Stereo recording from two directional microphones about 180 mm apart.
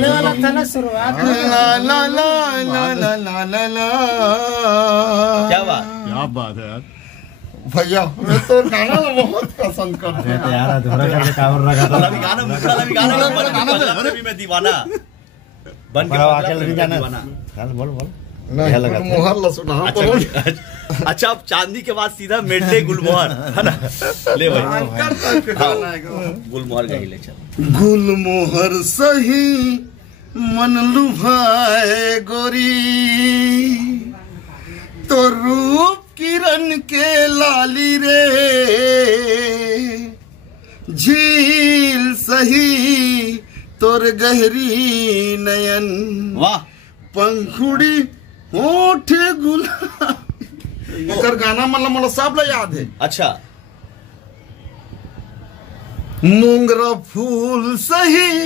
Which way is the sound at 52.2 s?
5° right (ahead or behind).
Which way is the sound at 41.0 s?
15° right (ahead or behind).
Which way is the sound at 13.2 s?
35° right (ahead or behind).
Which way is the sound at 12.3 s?
45° right (ahead or behind).